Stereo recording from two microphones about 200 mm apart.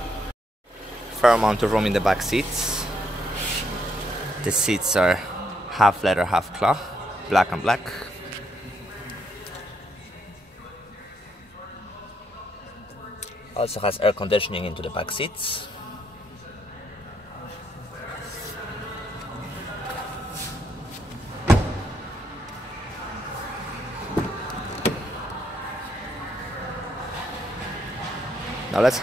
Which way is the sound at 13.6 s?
30° left (ahead or behind).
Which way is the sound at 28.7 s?
Centre (ahead or behind).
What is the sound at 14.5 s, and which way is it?
Speech, 25° left (ahead or behind).